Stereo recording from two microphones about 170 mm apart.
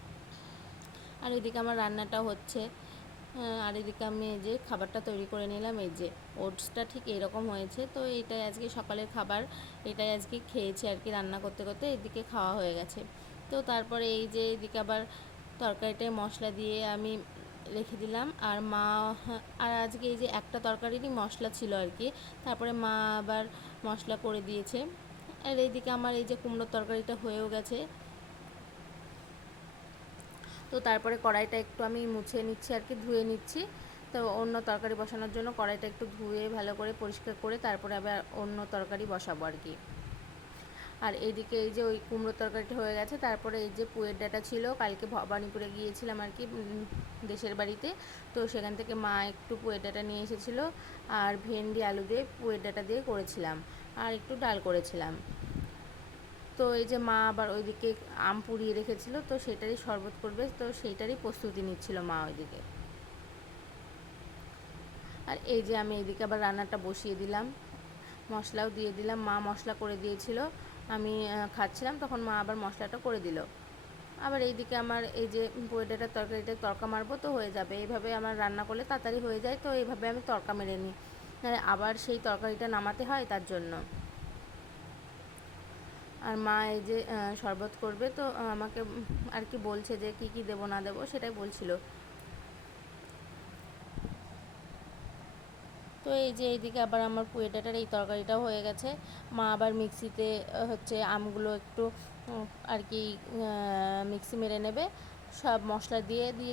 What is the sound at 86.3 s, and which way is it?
A woman's voice, 15° left (ahead or behind).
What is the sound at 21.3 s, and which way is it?
A woman's voice, 30° left (ahead or behind).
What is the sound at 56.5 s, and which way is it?
Speech, 15° left (ahead or behind).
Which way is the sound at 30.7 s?
30° left (ahead or behind).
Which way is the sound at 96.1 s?
30° left (ahead or behind).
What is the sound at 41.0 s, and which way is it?
A woman's voice, 25° left (ahead or behind).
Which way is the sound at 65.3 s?
20° left (ahead or behind).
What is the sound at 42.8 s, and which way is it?
Speech, 20° left (ahead or behind).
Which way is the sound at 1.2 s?
30° left (ahead or behind).